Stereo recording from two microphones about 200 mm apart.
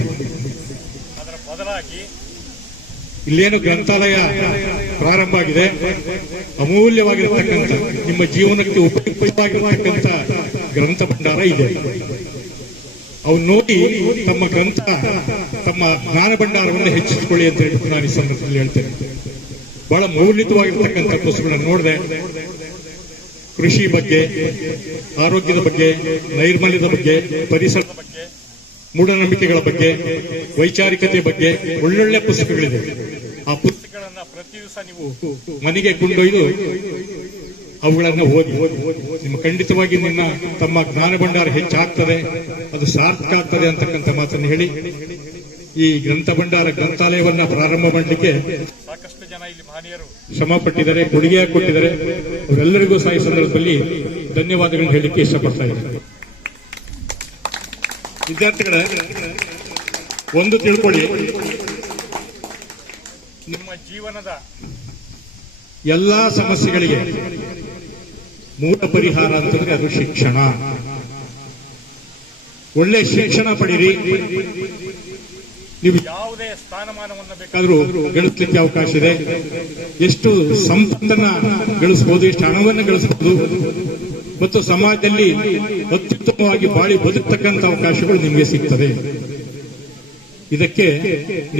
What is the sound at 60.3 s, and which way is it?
A man's voice, 45° left (ahead or behind).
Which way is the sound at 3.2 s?
50° left (ahead or behind).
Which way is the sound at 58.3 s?
40° left (ahead or behind).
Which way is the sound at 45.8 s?
50° left (ahead or behind).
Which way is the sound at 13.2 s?
50° left (ahead or behind).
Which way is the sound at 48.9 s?
Centre (ahead or behind).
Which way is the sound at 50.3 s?
45° left (ahead or behind).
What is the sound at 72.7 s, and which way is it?
A man's voice, 45° left (ahead or behind).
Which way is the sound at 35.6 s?
50° left (ahead or behind).